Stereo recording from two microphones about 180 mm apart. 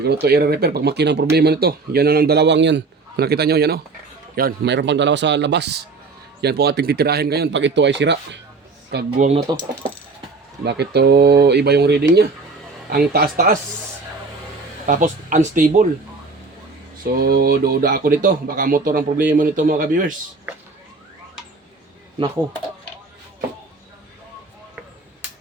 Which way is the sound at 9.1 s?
40° right (ahead or behind).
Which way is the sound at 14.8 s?
45° right (ahead or behind).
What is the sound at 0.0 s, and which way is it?
A man's voice, 65° right (ahead or behind).